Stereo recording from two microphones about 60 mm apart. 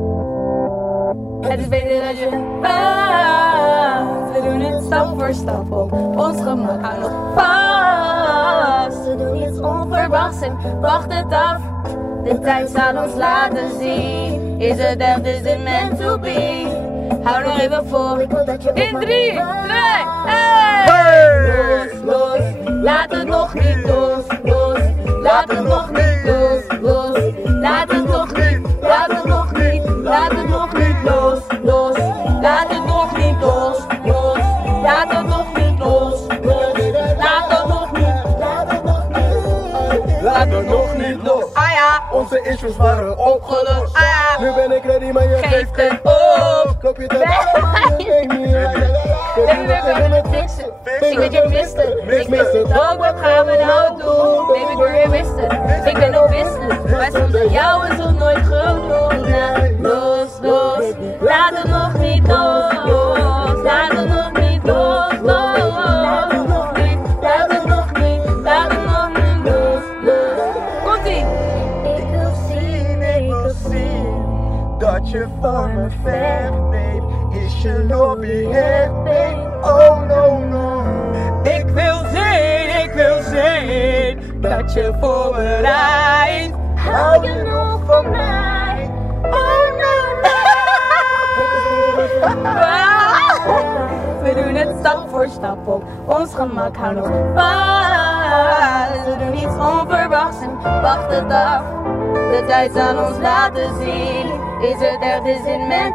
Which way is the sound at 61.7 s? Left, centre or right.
Right.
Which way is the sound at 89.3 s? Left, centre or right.
Centre.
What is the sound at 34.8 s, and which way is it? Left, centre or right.
Music, centre.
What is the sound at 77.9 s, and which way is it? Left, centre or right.
Music, centre.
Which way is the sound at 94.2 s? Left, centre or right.
Centre.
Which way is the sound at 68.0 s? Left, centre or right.
Centre.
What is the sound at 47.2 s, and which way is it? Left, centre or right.
Speech, centre.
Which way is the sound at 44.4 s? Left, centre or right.
Left.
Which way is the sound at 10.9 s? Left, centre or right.
Centre.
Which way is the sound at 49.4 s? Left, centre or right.
Centre.